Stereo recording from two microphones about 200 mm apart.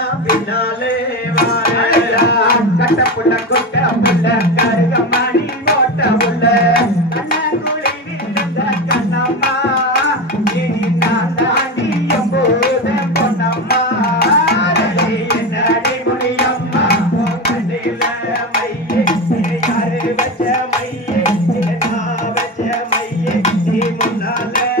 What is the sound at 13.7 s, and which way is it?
Tabla, 50° left (ahead or behind).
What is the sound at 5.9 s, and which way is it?
Music, 50° left (ahead or behind).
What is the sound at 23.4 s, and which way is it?
Music, 35° left (ahead or behind).